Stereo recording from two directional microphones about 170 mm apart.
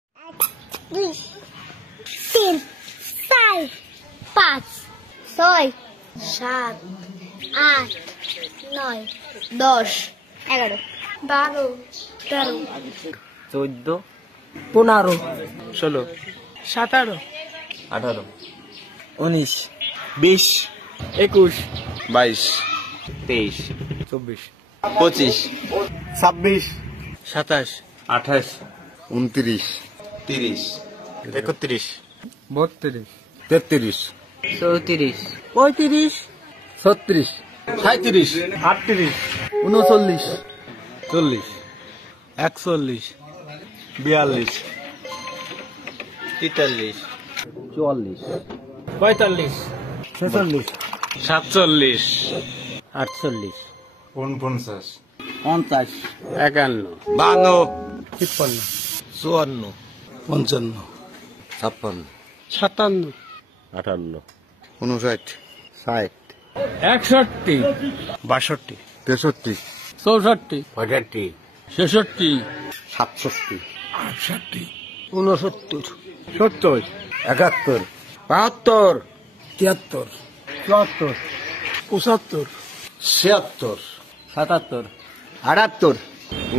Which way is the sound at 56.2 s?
5° right (ahead or behind).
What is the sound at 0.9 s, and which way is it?
Speech, 10° right (ahead or behind).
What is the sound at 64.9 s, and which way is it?
Speech, 10° right (ahead or behind).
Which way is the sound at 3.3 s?
40° right (ahead or behind).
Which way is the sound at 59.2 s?
Centre (ahead or behind).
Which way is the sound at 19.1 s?
40° right (ahead or behind).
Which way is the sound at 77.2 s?
10° right (ahead or behind).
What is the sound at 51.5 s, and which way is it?
Speech, 10° right (ahead or behind).